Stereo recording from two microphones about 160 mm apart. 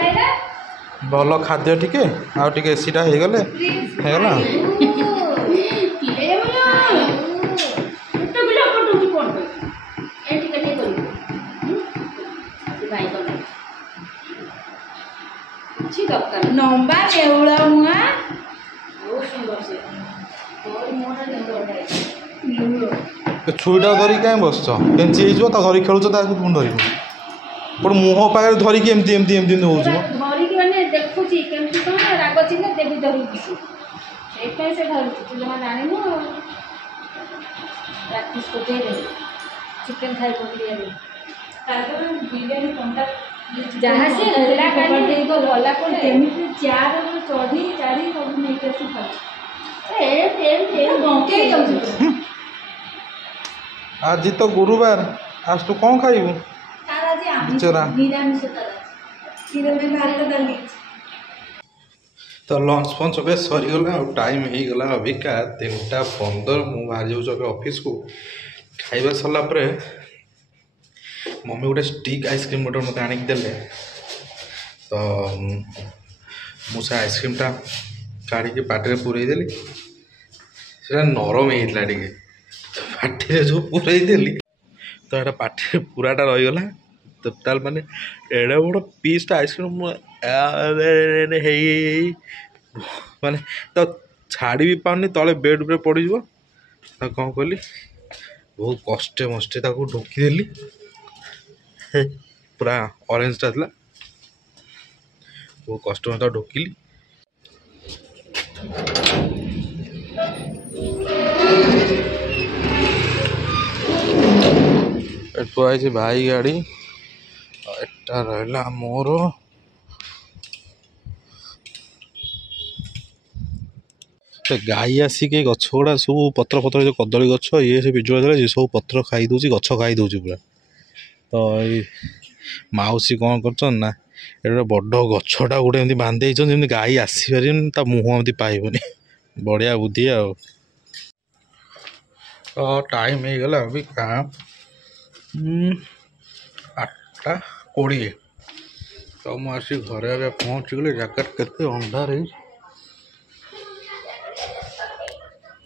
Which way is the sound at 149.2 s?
5° left (ahead or behind).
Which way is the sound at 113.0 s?
20° right (ahead or behind).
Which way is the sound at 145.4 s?
5° left (ahead or behind).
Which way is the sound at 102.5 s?
Centre (ahead or behind).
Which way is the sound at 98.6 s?
Centre (ahead or behind).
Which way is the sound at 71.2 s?
Centre (ahead or behind).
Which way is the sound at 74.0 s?
Centre (ahead or behind).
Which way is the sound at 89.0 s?
Centre (ahead or behind).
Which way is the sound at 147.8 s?
Centre (ahead or behind).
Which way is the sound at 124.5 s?
5° left (ahead or behind).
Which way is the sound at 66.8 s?
Centre (ahead or behind).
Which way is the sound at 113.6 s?
20° left (ahead or behind).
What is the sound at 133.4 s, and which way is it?
Speech, centre (ahead or behind).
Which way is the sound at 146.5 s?
Centre (ahead or behind).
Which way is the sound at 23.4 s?
Centre (ahead or behind).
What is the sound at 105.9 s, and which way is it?
Speech, centre (ahead or behind).